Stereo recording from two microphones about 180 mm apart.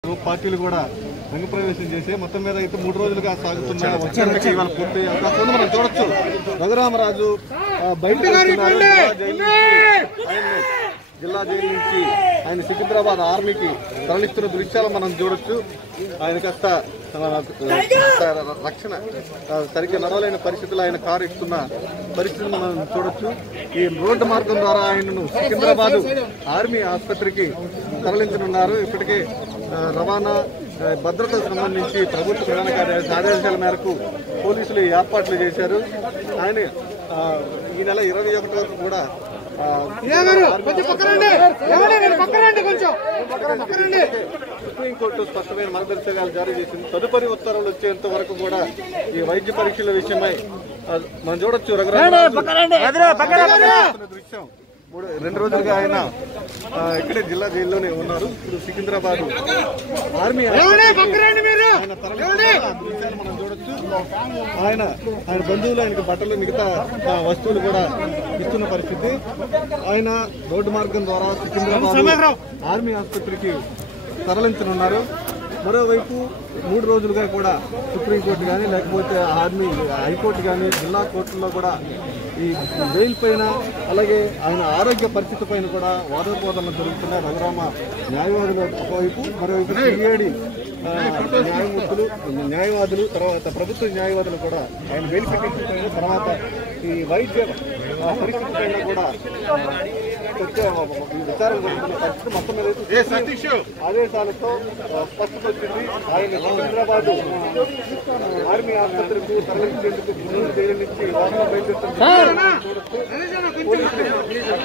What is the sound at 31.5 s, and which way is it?
Speech, 15° left (ahead or behind).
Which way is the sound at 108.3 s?
60° left (ahead or behind).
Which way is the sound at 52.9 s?
10° right (ahead or behind).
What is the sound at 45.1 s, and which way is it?
A man's voice, 30° left (ahead or behind).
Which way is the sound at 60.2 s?
30° left (ahead or behind).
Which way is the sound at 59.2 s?
70° left (ahead or behind).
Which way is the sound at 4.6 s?
30° left (ahead or behind).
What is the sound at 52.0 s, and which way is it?
A man's voice, 15° left (ahead or behind).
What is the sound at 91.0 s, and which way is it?
Speech, 70° right (ahead or behind).